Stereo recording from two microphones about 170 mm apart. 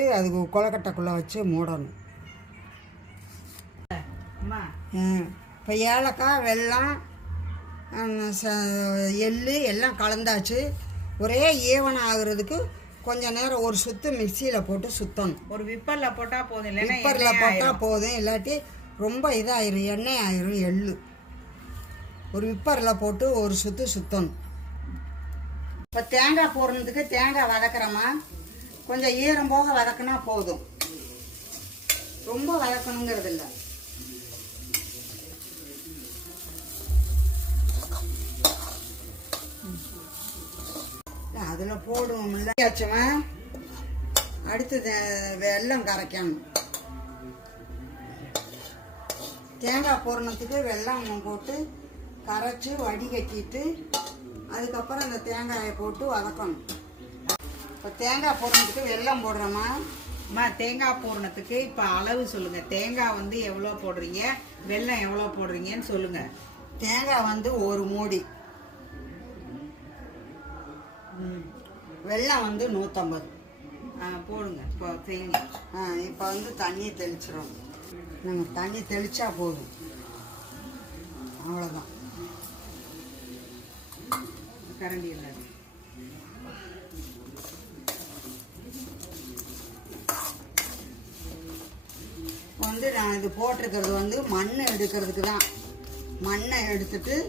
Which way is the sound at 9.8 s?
40° left (ahead or behind).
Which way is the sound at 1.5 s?
25° right (ahead or behind).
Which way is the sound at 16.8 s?
45° left (ahead or behind).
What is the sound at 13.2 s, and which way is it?
Speech, 40° left (ahead or behind).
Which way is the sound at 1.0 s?
45° right (ahead or behind).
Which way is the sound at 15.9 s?
70° left (ahead or behind).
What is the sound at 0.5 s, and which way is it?
Speech, 30° right (ahead or behind).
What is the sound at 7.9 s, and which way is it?
A woman's voice, 45° left (ahead or behind).